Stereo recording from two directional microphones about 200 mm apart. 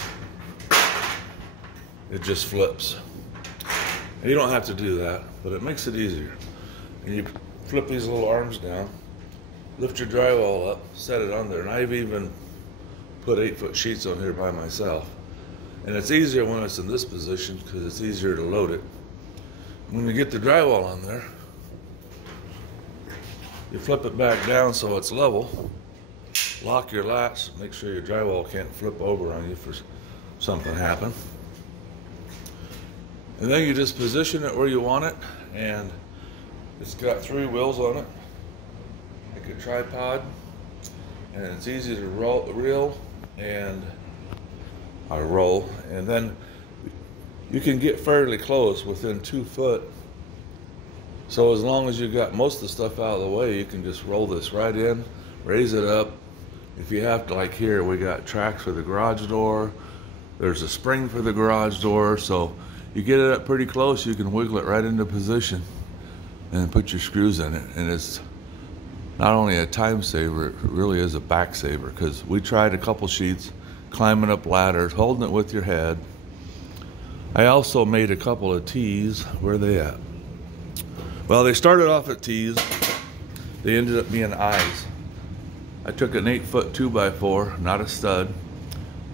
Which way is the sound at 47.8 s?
25° right (ahead or behind).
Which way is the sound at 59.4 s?
10° right (ahead or behind).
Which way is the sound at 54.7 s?
30° right (ahead or behind).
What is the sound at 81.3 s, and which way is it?
Speech, 40° right (ahead or behind).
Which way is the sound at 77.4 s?
35° right (ahead or behind).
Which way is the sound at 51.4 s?
60° right (ahead or behind).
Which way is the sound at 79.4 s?
50° right (ahead or behind).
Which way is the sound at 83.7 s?
25° right (ahead or behind).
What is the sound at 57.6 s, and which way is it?
Speech, 10° right (ahead or behind).